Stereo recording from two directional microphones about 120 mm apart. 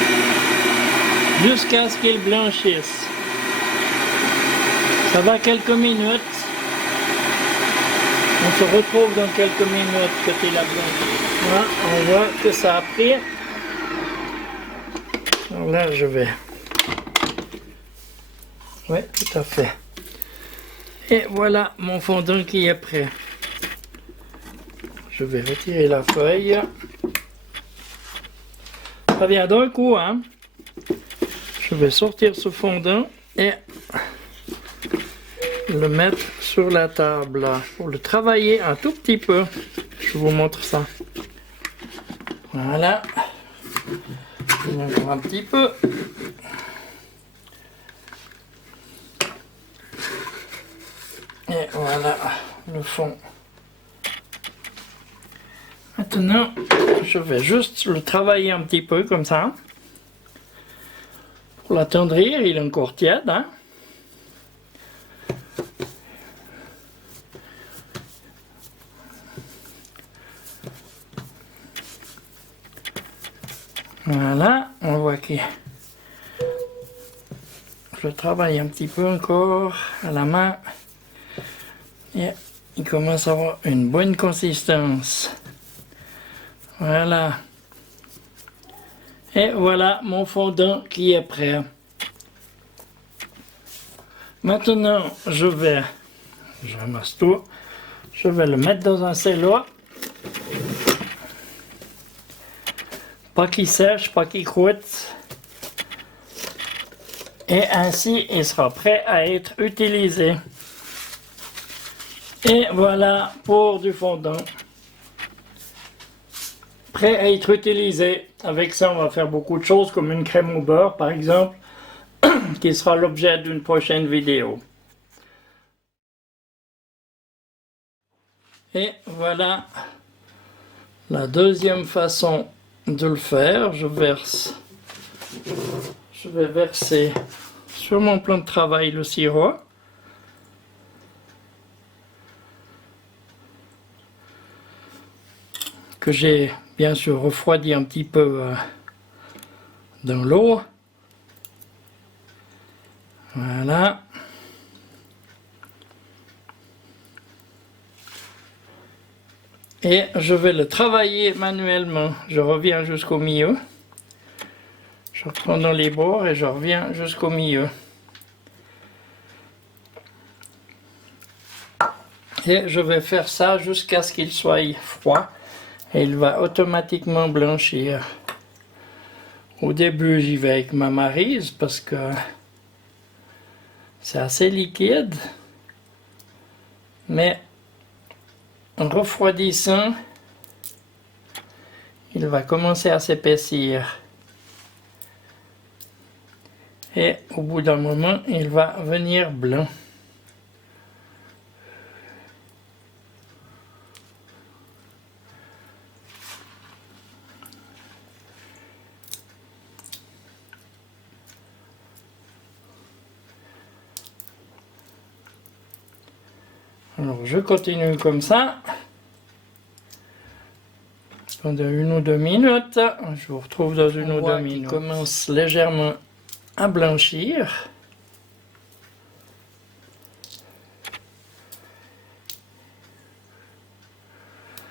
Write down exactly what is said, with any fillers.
jusqu'à ce qu'il blanchisse. Ça va quelques minutes. On se retrouve dans quelques minutes quand il a blanchi. Là, on voit que ça a pris. Alors là, je vais. Oui, tout à fait. Et voilà mon fondant qui est prêt. Je vais retirer la feuille. Ça vient d'un coup, hein. Je vais sortir ce fondant et le mettre sur la table pour le travailler un tout petit peu. Je vous montre ça. Voilà. Encore un petit peu. Et voilà le fond. Maintenant, je vais juste le travailler un petit peu comme ça. Pour l'attendrir, il est encore tiède, hein. Voilà, on voit que je travaille un petit peu encore à la main. Et il commence à avoir une bonne consistance. Voilà. Et voilà mon fondant qui est prêt. Maintenant, je vais, je ramasse tout, je vais le mettre dans un cello. Pas qu'il sèche, pas qu'il croûte. Et ainsi, il sera prêt à être utilisé. Et voilà pour du fondant. Prêt à être utilisé. Avec ça, on va faire beaucoup de choses, comme une crème au beurre, par exemple, qui sera l'objet d'une prochaine vidéo. Et voilà la deuxième façon de le faire. Je verse, je vais verser sur mon plan de travail le sirop. Que j'ai bien sûr refroidi un petit peu euh, dans l'eau. Voilà. Et je vais le travailler manuellement. Je reviens jusqu'au milieu. Je reprends dans les bords et je reviens jusqu'au milieu. Et je vais faire ça jusqu'à ce qu'il soit froid. Et il va automatiquement blanchir. Au début, j'y vais avec ma maryse parce que c'est assez liquide. Mais en refroidissant, il va commencer à s'épaissir. Et au bout d'un moment, il va venir blanc. Alors je continue comme ça pendant une ou deux minutes. Je vous retrouve dans une ou deux minutes. Il commence légèrement à blanchir.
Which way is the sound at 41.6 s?
5° left (ahead or behind).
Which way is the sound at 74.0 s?
40° left (ahead or behind).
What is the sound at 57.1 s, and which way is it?
Speech, 45° left (ahead or behind).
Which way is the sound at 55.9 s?
20° left (ahead or behind).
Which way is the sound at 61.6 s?
45° left (ahead or behind).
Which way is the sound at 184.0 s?
35° left (ahead or behind).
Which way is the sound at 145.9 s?
45° left (ahead or behind).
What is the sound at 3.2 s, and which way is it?
Vehicle, 10° left (ahead or behind).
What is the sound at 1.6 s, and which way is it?
Speech, 35° right (ahead or behind).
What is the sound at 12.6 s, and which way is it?
Speech, 25° right (ahead or behind).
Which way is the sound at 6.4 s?
10° left (ahead or behind).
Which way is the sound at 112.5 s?
50° left (ahead or behind).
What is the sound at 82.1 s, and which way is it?
Speech, 40° left (ahead or behind).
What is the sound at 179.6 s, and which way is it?
Speech, 40° left (ahead or behind).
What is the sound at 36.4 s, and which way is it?
Speech, 30° right (ahead or behind).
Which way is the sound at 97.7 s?
40° left (ahead or behind).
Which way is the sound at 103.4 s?
40° left (ahead or behind).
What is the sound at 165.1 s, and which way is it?
Speech, 40° left (ahead or behind).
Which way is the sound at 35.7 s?
45° right (ahead or behind).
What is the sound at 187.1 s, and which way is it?
Speech, 40° left (ahead or behind).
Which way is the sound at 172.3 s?
45° left (ahead or behind).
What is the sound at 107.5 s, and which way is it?
Speech, 30° left (ahead or behind).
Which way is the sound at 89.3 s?
50° left (ahead or behind).